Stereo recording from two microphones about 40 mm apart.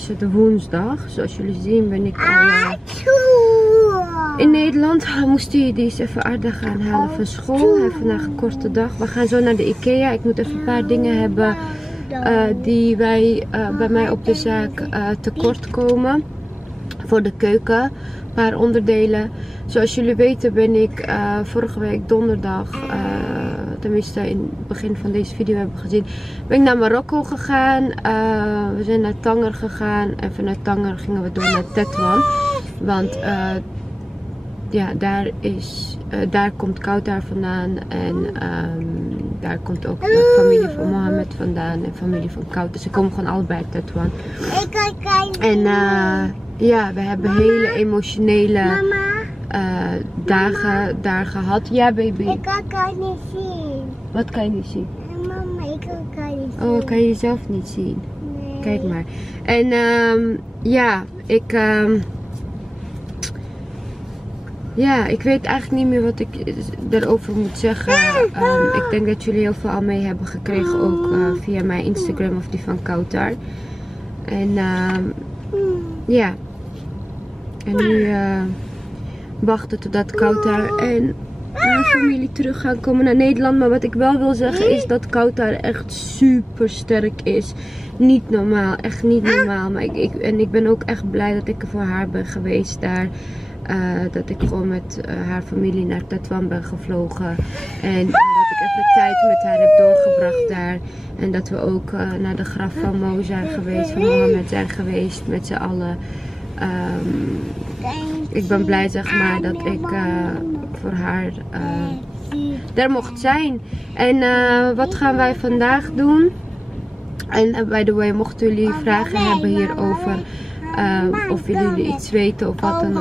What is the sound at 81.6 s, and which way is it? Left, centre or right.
Cat, centre.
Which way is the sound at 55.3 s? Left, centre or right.
Left.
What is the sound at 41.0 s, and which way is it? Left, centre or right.
Speech, centre.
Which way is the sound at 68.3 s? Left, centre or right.
Centre.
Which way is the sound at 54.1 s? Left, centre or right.
Centre.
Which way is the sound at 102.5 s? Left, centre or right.
Centre.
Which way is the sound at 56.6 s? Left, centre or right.
Centre.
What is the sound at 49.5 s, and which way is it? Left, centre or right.
Speech, centre.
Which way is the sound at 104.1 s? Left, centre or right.
Centre.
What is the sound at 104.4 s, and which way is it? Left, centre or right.
Speech, centre.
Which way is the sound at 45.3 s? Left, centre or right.
Centre.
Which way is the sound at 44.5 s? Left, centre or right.
Centre.